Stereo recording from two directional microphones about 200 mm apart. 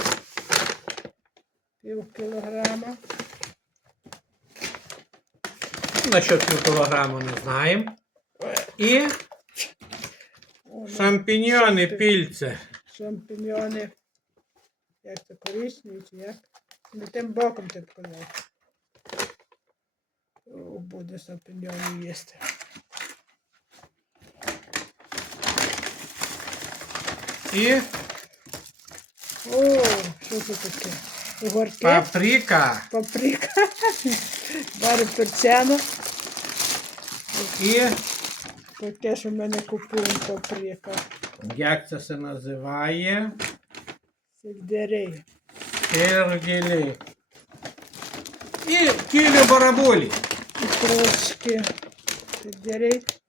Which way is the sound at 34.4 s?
10° left (ahead or behind).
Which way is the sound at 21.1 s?
Centre (ahead or behind).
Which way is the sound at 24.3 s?
10° left (ahead or behind).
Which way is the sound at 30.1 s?
Centre (ahead or behind).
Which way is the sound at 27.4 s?
5° left (ahead or behind).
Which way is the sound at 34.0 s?
35° left (ahead or behind).